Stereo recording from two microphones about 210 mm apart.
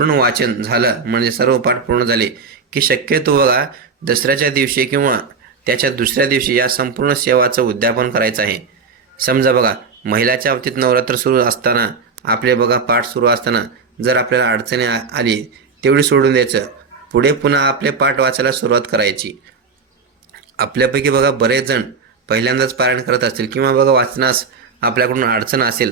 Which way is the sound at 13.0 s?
50° right (ahead or behind).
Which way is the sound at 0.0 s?
50° right (ahead or behind).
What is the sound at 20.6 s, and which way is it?
Speech, 50° right (ahead or behind).